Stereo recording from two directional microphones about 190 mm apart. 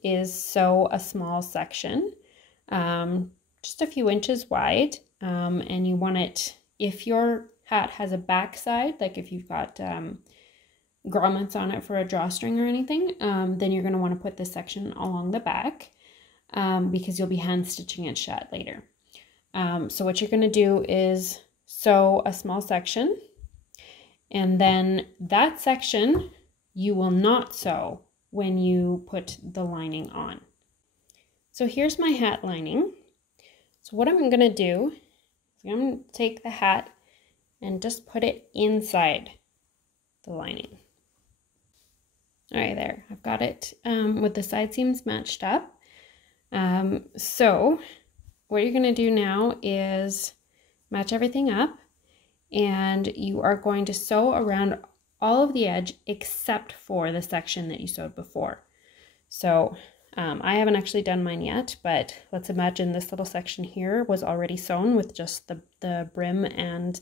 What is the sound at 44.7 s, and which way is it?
Speech, 20° left (ahead or behind).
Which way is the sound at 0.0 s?
35° left (ahead or behind).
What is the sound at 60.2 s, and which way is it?
Speech, 30° left (ahead or behind).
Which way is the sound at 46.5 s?
30° left (ahead or behind).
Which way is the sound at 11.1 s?
20° left (ahead or behind).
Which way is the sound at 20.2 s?
45° left (ahead or behind).